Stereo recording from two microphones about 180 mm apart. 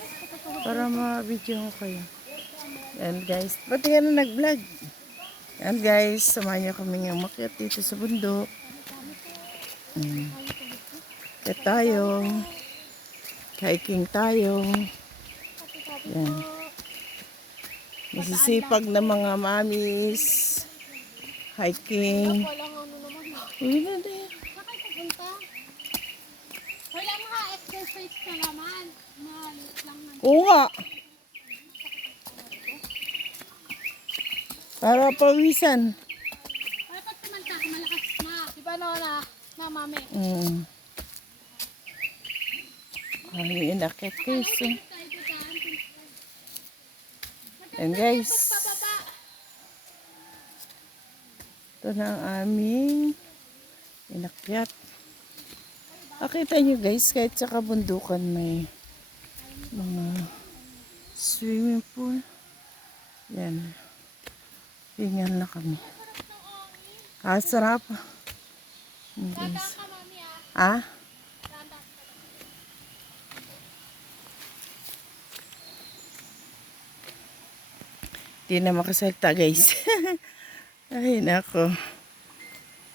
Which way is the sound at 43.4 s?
10° left (ahead or behind).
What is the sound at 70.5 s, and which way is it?
A child's voice, 20° left (ahead or behind).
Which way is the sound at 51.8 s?
10° left (ahead or behind).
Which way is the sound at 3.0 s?
10° left (ahead or behind).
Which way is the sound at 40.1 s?
30° left (ahead or behind).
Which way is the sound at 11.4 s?
25° left (ahead or behind).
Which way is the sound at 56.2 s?
30° left (ahead or behind).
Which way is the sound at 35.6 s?
20° left (ahead or behind).